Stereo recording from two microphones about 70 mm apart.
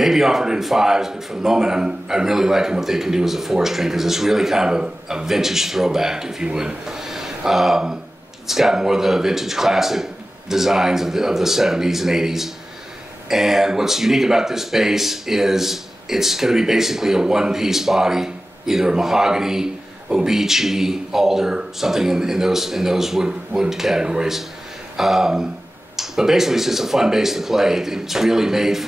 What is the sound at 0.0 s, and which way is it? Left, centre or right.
A man's voice, centre.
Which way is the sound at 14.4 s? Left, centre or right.
Centre.